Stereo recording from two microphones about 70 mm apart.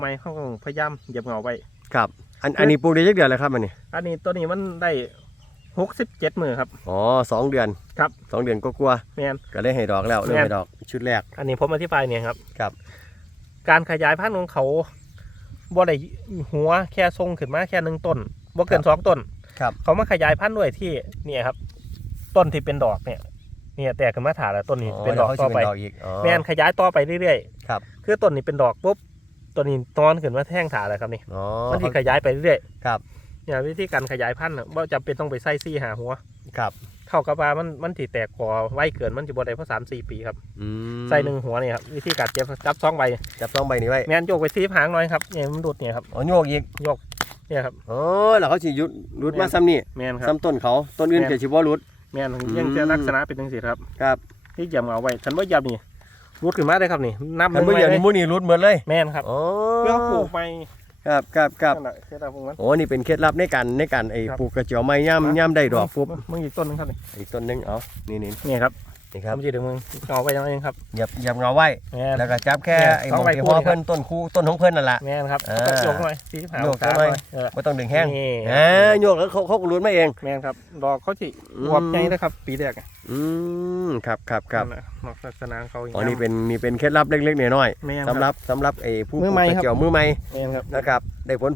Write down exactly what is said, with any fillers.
ไม่เขาพยายามเหยียบเหงาไว้ครับอันอันนี้ปลูกได้ยักเดือนแล้วครับอันนี้อันนี้ตัวนี้มันได้หกสิบเจ็ดมือครับอ๋อสองเดือนครับสองเดือนก็กลัวแมนก็ได้ให้ดอกแล้วเริ่มให้ดอกชุดแรกอันนี้ผมอธิบายเนี่ยครับครับการขยายพันธุ์ของเขาบ่ได้หัวแค่ทรงขึ้นมาแค่หนึ่งต้นบ่เกินสองต้นครับเขามาขยายพันธุ์ด้วยที่เนี่ยครับต้นที่เป็นดอกเนี่ยเนี่ยแตกขึ้นมาถาแล้วต้นนี้เป็นดอกต่อไปแมนขยายต่อไปเรื่อยๆครับคือต้นนี้เป็นดอกปุ๊บต้นนี้ตอนขึ้นมาแท่งถาแล้วครับนี่มันที่ขยายไปเรื่อยๆครับเนี่ยวิธีการขยายพันธุ์ว่าจำเป็นต้องไปใส่ซี่หาหัวครับเท่ากับว่ามันมันที่แตกกอไว้เกินมันจะบ่ได้เพราะสามสี่ปีครับใส่หนึ่งหัวเนี่ยครับวิธีการเจ็บจับสองใบจับสองใบนี้ไว้แมนโยกไปซีหางหน่อยครับเนี่ยมันดุดเนี่ยครับอ๋อโยกอีกโยกเนี่ยครับอ๋อแล้วเขาฉีดยุดรุดมาซ้ำนี่แมนครับซ้ำต้นเขาต้นอื่นเกี่ยวชิบว่ารุดแมนยังจะลักษณะเป็นจังซี่ครับครับที่ยำเอาไว้ฉันว่ายำนี่รุดขึ้นมาได้ครับนี่น้ำมันไม่ยำนี่มุ่นี่รุดเหมือนเลยแมนครับเพื่อปลูกไปครับครับครับโอ้นี่เป็นเคล็ดลับในการในการไอ้ปลูกกระเจียวไม้ย่ำย่ำได้ดอกปุ๊บมึงอีกต้นนึงครับอีกต้นนึงเอานี่นี่นี่ครับนี่ครับมันจะเดี๋ยวมึงเงาไปยังไงครับหยับหยับเงาไว้แล้วก็จับแค่ไอ้หมอกที่หัวเพิ่นต้นคู่ต้นของเพิ่นนั่นแหละแม่ครับโยกหน่อยสีขาวโยกหน่อยไม่ต้องดึงแห้งอ่าโยกแล้วเขาเขาลุ้นมาเองแม่ครับดอกเขาจีวบใหญ่นะครับปีแรกอืมครับครับครับลักษณะเขาอ๋อนี่เป็นนี่เป็นเคล็ดลับเล็กๆน้อยๆสำหรับสำหรับไอ้ผู้ปลูกกระเจียวมือใหม่นะครับได้ผล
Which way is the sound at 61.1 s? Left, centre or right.
Left.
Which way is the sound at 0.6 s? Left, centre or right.
Left.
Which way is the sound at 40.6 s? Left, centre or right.
Left.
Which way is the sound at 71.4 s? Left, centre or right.
Centre.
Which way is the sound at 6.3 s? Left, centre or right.
Left.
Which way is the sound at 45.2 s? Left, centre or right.
Left.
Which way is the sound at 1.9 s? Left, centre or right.
Left.